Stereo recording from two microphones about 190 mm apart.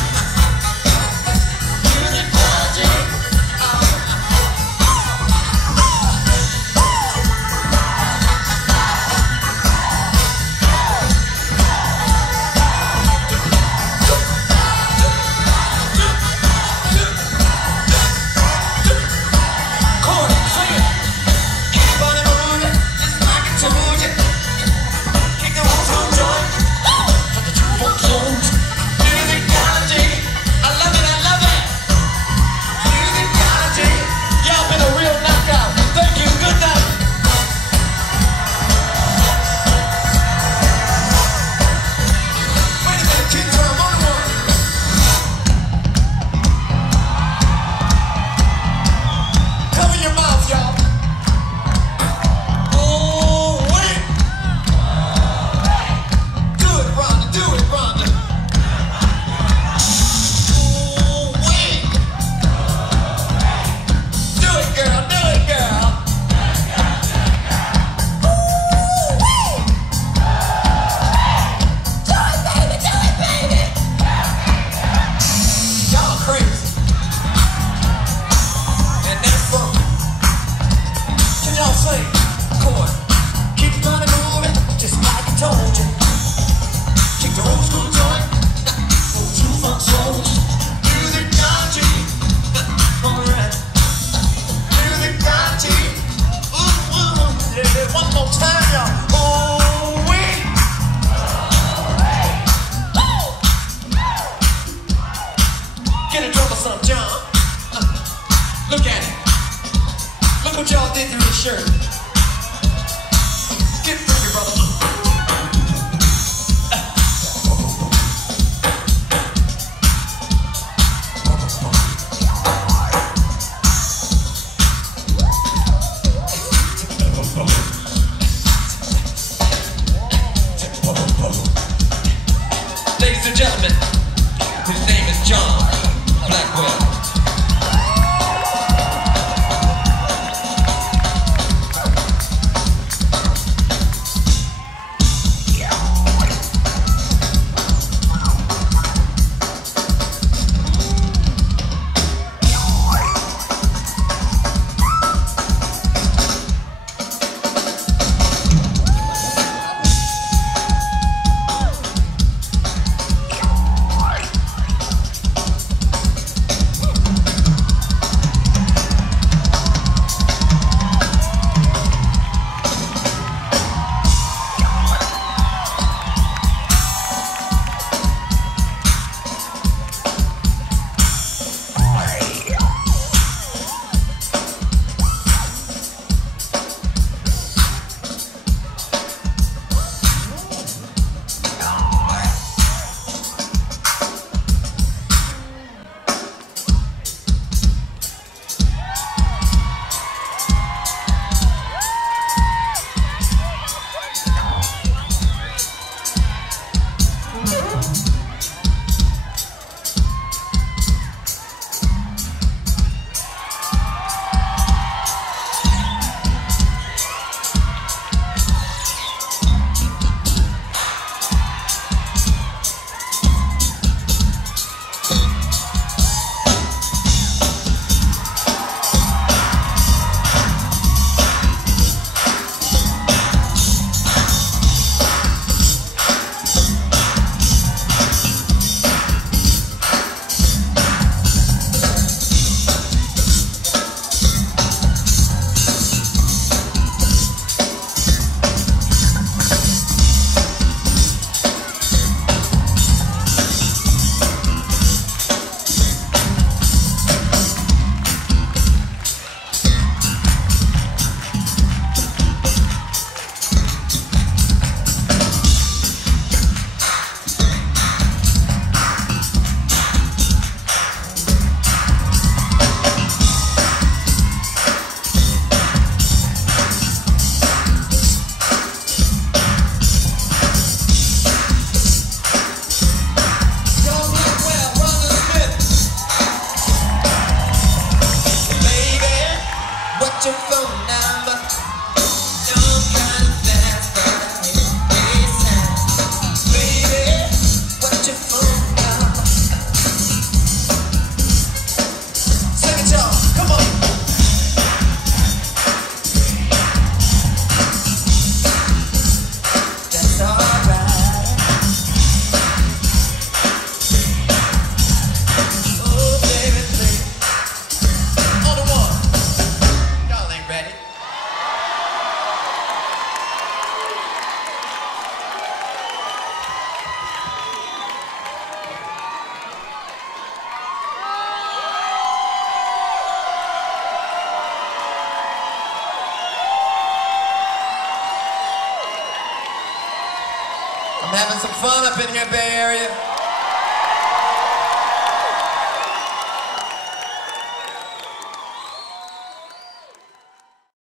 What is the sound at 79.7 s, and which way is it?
Music, 20° right (ahead or behind).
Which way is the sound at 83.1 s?
5° left (ahead or behind).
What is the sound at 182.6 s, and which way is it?
Music, 30° right (ahead or behind).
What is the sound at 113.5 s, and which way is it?
Music, 20° left (ahead or behind).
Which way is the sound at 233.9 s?
Centre (ahead or behind).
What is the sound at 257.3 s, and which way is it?
Music, centre (ahead or behind).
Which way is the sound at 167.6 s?
Centre (ahead or behind).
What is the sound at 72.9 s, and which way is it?
Music, centre (ahead or behind).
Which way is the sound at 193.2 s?
20° right (ahead or behind).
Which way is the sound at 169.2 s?
Centre (ahead or behind).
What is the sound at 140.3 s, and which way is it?
Music, centre (ahead or behind).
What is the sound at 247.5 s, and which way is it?
Music, 20° right (ahead or behind).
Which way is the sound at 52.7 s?
Centre (ahead or behind).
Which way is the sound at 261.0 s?
Centre (ahead or behind).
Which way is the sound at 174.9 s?
20° right (ahead or behind).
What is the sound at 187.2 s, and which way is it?
Music, 20° right (ahead or behind).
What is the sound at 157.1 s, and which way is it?
Music, centre (ahead or behind).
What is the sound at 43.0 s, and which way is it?
Music, 90° right.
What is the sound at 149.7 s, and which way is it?
Music, 20° left (ahead or behind).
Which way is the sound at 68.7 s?
Centre (ahead or behind).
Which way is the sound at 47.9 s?
Centre (ahead or behind).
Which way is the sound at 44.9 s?
Centre (ahead or behind).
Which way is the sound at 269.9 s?
Centre (ahead or behind).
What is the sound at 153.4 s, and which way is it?
Music, 15° left (ahead or behind).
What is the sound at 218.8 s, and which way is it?
Music, centre (ahead or behind).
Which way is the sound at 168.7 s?
20° right (ahead or behind).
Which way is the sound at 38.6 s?
Centre (ahead or behind).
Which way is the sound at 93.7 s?
Centre (ahead or behind).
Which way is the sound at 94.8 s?
20° left (ahead or behind).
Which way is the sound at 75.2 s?
20° left (ahead or behind).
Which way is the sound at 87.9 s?
25° right (ahead or behind).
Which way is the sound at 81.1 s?
5° left (ahead or behind).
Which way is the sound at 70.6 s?
Centre (ahead or behind).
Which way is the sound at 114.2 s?
Centre (ahead or behind).